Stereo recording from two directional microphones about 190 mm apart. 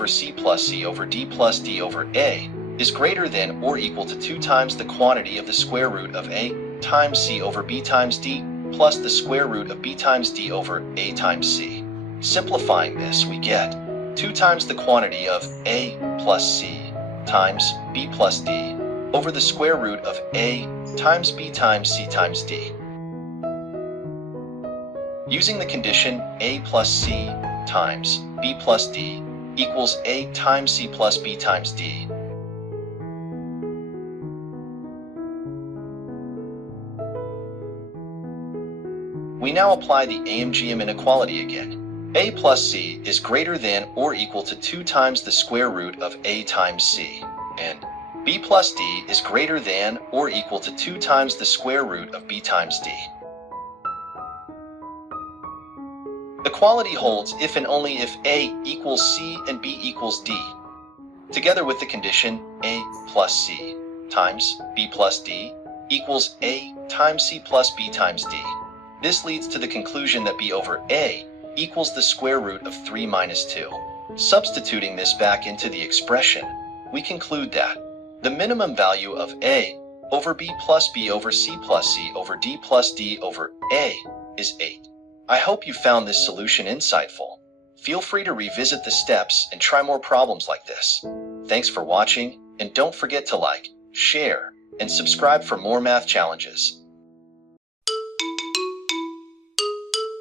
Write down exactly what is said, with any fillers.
C plus C over D plus D over A is greater than or equal to two times the quantity of the square root of A times C over B times D plus the square root of B times D over A times C. Simplifying this, we get two times the quantity of A plus C times B plus D over the square root of A times B times C times D. Using the condition A plus C times B plus D equals A times C plus B times D, we now apply the A M G M inequality again. A plus C is greater than or equal to two times the square root of A times C, and B plus D is greater than or equal to two times the square root of B times D. Equality holds if and only if A equals C and B equals D, together with the condition A plus C times B plus D equals A times C plus B times D. This leads to the conclusion that B over A equals the square root of three minus two. Substituting this back into the expression, we conclude that the minimum value of A over B plus B over C plus C over D plus D over A is eight. I hope you found this solution insightful. Feel free to revisit the steps and try more problems like this. Thanks for watching, and don't forget to like, share, and subscribe for more math challenges.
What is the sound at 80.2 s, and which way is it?
Speech, 10° right (ahead or behind).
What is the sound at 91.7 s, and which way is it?
Speech, 10° right (ahead or behind).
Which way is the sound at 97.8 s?
Centre (ahead or behind).